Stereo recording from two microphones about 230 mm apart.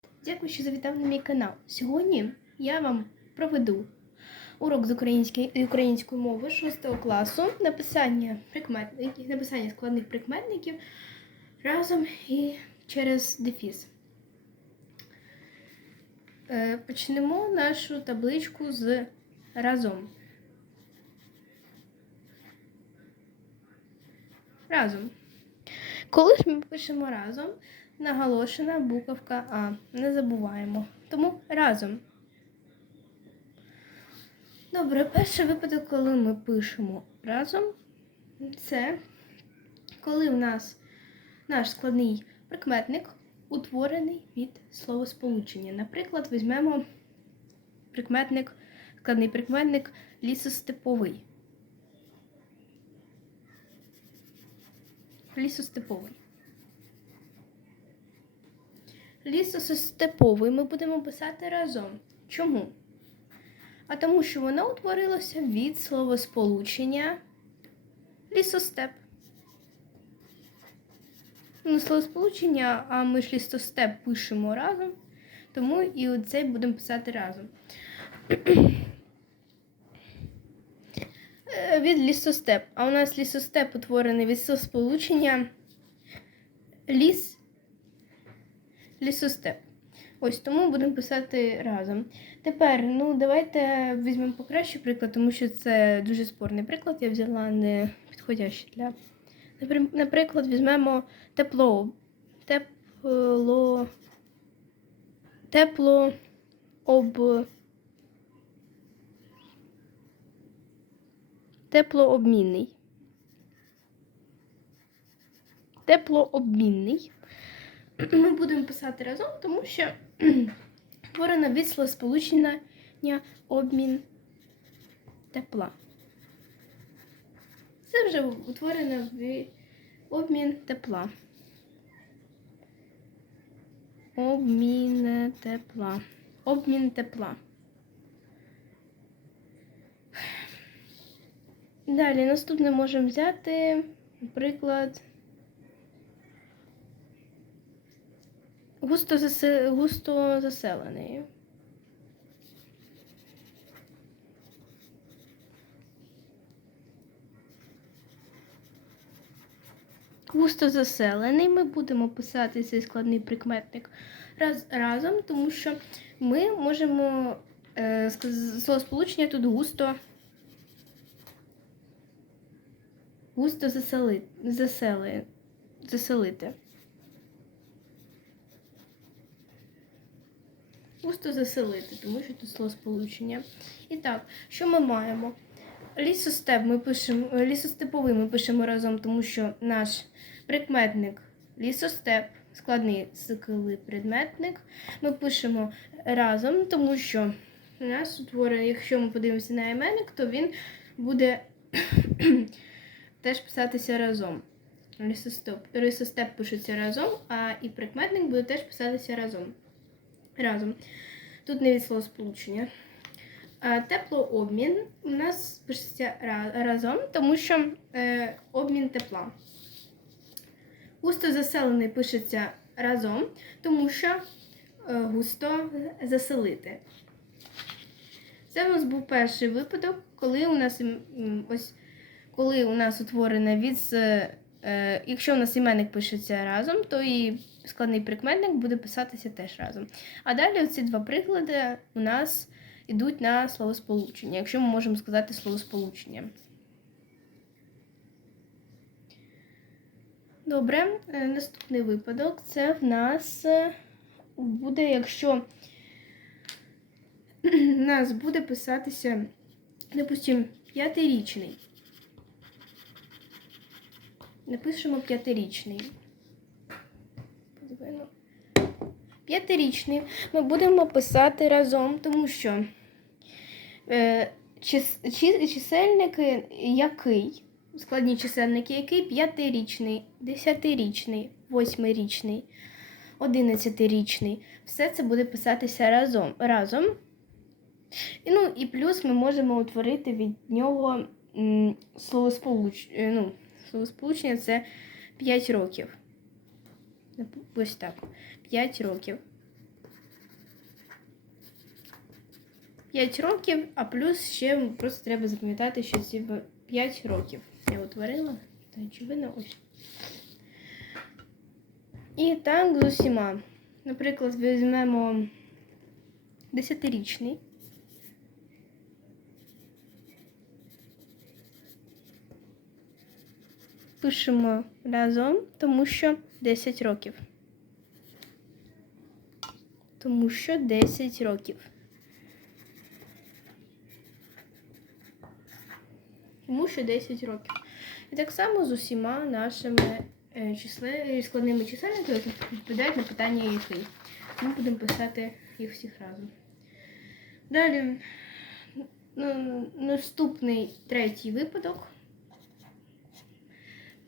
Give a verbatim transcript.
Дякую, що завітав на мій канал. Сьогодні я вам проведу урок з української, української мови шостого класу, написання прикметників, написання складних прикметників разом і через дефіс. Почнемо нашу табличку з разом. Разом. Коли ж ми пишемо разом, наголошена буковка А. Не забуваємо. Тому разом. Добре, перший випадок, коли ми пишемо разом, це коли в нас наш складний прикметник утворений від словосполучення. Наприклад, візьмемо прикметник, складний прикметник лісостеповий. Лісостеповий. Лісостеповий ми будемо писати разом. Чому? А тому, що воно утворилося від словосполучення лісостеп. Ну, словосполучення, а ми ж лісостеп пишемо разом, тому і оцей будемо писати разом. Від лісостеп. А у нас лісостеп утворений від словосполучення ліс, лісостеп. Ось, тому будемо писати разом. Тепер, ну, давайте візьмемо покращий приклад, тому що це дуже спорний приклад. Я взяла не підходящий для... Наприклад, візьмемо тепло. Тепло... Тепло об... Теплообмінний. Теплообмінний. Ми будемо писати разом, тому що створено від словосполучення обмін тепла. Це вже утворено в обмін тепла. Обмін тепла. Обмін тепла. Далі, наступне можемо взяти, наприклад, густо, засе... густо заселений. Густо заселений ми будемо писати цей складний прикметник раз, разом, тому що ми можемо е, словосполучення тут густо Густо засели, засели, заселити. Просто заселити, тому що тут словосполучення. І так, що ми маємо? Лісостеп ми пишемо, лісостеповий ми пишемо разом, тому що наш прикметник лісостеп, складний сикловий предметник, ми пишемо разом, тому що у нас утворення, якщо ми подивимося на іменник, то він буде теж писатися разом. Лісостеп, лісостеп пишеться разом, а і прикметник буде теж писатися разом. Разом. Тут не від словосполучення. Теплообмін у нас пишеться разом, тому що е, обмін тепла. Густо заселений пишеться разом, тому що е, густо заселити. Це у нас був перший випадок, коли у нас ось коли у нас утворене від е, якщо у нас іменник пишеться разом, то і складний прикметник буде писатися теж разом. А далі оці два приклади у нас йдуть на словосполучення, якщо ми можемо сказати словосполучення. Добре, наступний випадок, це в нас буде, якщо в нас буде писатися, допустимо, п'ятирічний. Напишемо п'ятирічний. П'ятирічний ми будемо писати разом, тому що е, чис, чис, чисельники який, складні чисельники який, п'ятирічний, десятирічний, восьмирічний, одинадцятирічний. Все це буде писатися разом. разом. І, ну, і плюс ми можемо утворити від нього м, словосполучення. Ну, словосполучення це п'ять років. Ось так. п'ять років. п'ять років, а плюс ще просто треба запам'ятати, що ці п'ять років. Я утворила, та очевидно, ось. І так з усіма. Наприклад, візьмемо десятирічний. Пишемо разом, тому що десять років. Тому що десять років. Тому що десять років. І так само з усіма нашими е, числи, складними чисельниками, які відповідають на питання який. Ми будемо писати їх всіх разом. Далі, ну, наступний третій випадок.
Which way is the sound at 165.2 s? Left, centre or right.
Left.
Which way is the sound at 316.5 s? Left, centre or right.
Left.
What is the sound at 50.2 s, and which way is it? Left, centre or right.
Speech, left.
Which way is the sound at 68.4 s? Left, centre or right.
Left.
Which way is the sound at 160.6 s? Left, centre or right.
Left.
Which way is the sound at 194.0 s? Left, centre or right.
Left.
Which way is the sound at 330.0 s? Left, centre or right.
Left.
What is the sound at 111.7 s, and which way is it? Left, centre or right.
Speech, left.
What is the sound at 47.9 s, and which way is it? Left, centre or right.
Speech, left.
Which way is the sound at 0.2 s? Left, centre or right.
Left.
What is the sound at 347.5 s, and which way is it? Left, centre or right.
A woman's voice, left.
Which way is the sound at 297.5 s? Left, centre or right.
Left.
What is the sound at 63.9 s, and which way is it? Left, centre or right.
A woman's voice, left.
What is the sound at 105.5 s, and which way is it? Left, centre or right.
Speech, left.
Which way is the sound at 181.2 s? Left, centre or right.
Left.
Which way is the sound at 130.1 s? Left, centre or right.
Left.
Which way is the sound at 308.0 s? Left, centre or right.
Left.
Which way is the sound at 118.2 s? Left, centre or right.
Left.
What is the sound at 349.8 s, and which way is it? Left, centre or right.
A woman's voice, left.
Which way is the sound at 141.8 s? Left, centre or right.
Left.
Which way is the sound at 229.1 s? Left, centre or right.
Left.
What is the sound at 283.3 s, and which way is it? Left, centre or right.
Speech, left.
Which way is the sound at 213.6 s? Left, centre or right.
Left.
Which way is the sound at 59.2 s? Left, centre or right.
Left.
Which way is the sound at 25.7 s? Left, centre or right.
Left.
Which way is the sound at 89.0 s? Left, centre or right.
Left.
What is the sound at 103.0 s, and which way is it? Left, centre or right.
Speech, left.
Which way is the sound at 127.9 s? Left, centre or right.
Left.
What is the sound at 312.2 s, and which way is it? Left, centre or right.
Speech, left.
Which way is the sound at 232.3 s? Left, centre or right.
Left.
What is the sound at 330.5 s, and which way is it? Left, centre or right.
A woman's voice, left.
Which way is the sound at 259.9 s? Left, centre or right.
Left.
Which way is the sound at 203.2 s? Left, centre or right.
Left.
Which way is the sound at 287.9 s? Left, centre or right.
Left.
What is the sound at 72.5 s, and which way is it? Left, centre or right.
A woman's voice, left.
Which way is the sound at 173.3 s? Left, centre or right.
Left.